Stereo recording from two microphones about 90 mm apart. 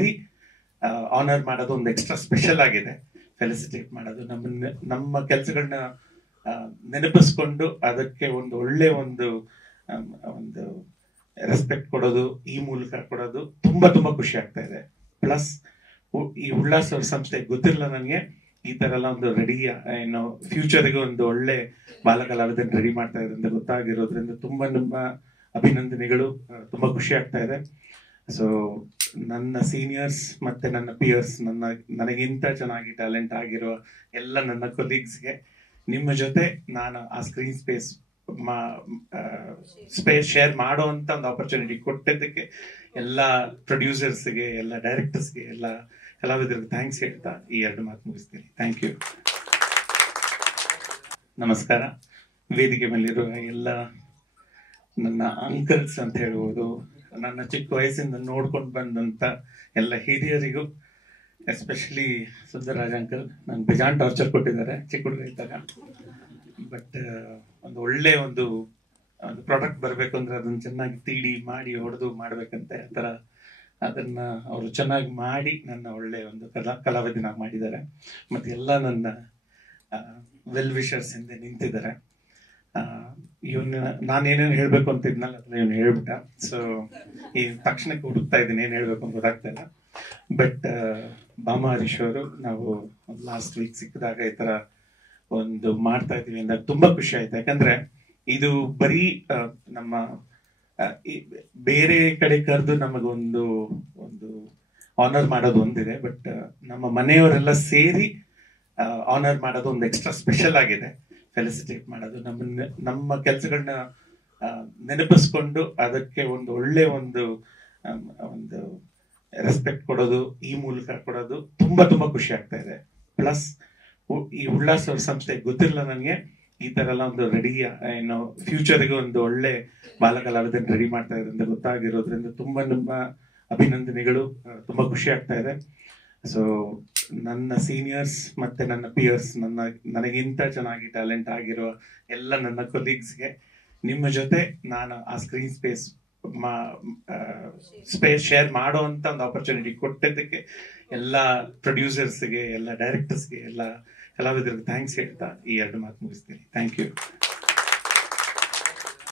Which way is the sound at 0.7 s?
40° right (ahead or behind).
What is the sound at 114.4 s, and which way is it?
Speech, 35° right (ahead or behind).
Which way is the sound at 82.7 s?
35° right (ahead or behind).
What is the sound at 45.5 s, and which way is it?
Speech, 35° right (ahead or behind).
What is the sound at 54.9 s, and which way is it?
Speech, 35° right (ahead or behind).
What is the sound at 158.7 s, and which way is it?
Clapping, 35° left (ahead or behind).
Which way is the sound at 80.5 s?
35° right (ahead or behind).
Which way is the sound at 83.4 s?
35° right (ahead or behind).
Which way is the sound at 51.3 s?
35° right (ahead or behind).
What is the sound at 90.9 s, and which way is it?
Speech, 25° right (ahead or behind).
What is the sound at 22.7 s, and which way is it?
Speech, 35° right (ahead or behind).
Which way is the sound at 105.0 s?
35° right (ahead or behind).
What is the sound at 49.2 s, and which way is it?
Clapping, 30° left (ahead or behind).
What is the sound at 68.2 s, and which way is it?
Speech, 40° right (ahead or behind).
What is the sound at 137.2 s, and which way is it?
Speech, 40° right (ahead or behind).